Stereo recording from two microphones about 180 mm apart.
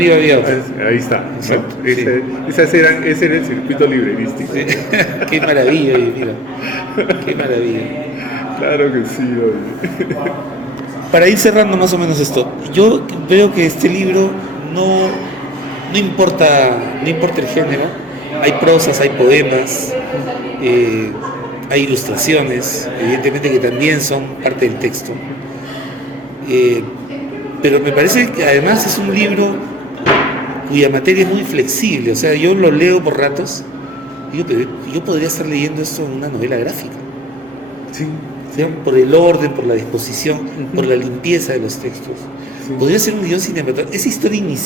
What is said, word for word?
Día, día. Ahí está, ¿no? Sí, ese, sí. Esas eran, ese era el circuito librerístico. Sí. Qué maravilla, mira. Qué maravilla. Claro que sí, oye. Para ir cerrando más o menos esto, yo veo que este libro no, no importa, no importa el género. Hay prosas, hay poemas, eh, hay ilustraciones, evidentemente que también son parte del texto. Eh, pero me parece que además es un libro cuya materia es muy flexible, o sea, yo lo leo por ratos y digo, pero yo podría estar leyendo esto en una novela gráfica. Sí. ¿Sí? Por el orden, por la disposición, uh-huh. por la limpieza de los textos. Sí. Podría ser un guión cinematográfico. Esa historia inicial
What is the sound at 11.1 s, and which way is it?
Speech, 45° right (ahead or behind).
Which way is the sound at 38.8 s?
55° right (ahead or behind).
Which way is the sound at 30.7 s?
55° right (ahead or behind).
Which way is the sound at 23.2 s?
55° right (ahead or behind).